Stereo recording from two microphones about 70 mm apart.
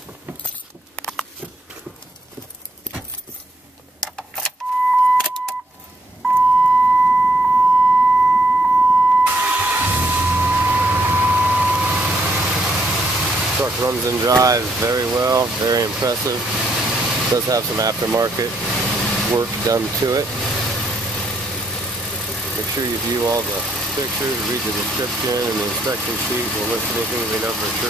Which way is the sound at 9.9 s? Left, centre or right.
Right.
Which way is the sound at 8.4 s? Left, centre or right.
Right.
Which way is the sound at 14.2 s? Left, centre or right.
Right.